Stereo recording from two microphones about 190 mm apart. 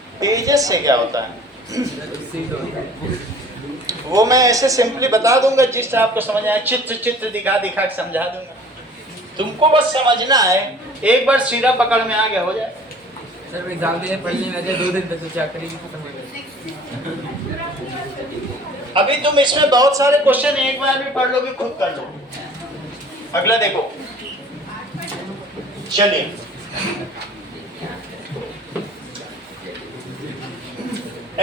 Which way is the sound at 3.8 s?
20° right (ahead or behind).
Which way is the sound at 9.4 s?
25° right (ahead or behind).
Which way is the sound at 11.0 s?
5° right (ahead or behind).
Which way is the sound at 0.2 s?
20° right (ahead or behind).